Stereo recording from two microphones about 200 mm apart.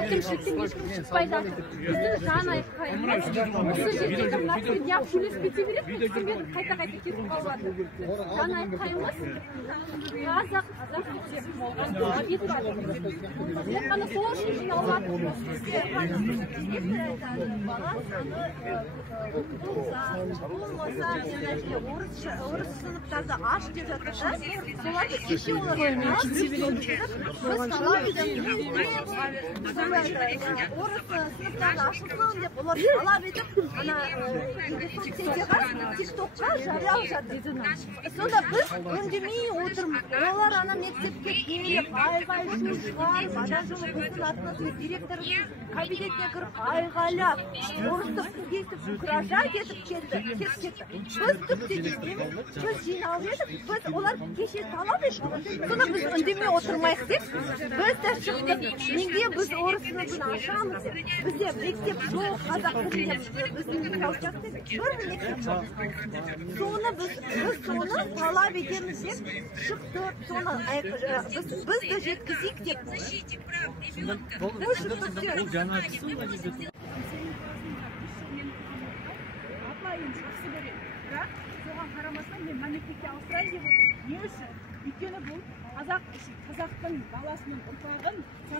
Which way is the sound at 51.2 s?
15° left (ahead or behind).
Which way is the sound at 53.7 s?
15° left (ahead or behind).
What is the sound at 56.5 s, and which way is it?
Speech, 10° left (ahead or behind).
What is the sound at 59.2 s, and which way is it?
Speech, 10° left (ahead or behind).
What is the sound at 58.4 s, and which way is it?
A woman's voice, 55° left (ahead or behind).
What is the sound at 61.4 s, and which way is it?
Speech, 10° left (ahead or behind).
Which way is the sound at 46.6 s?
Centre (ahead or behind).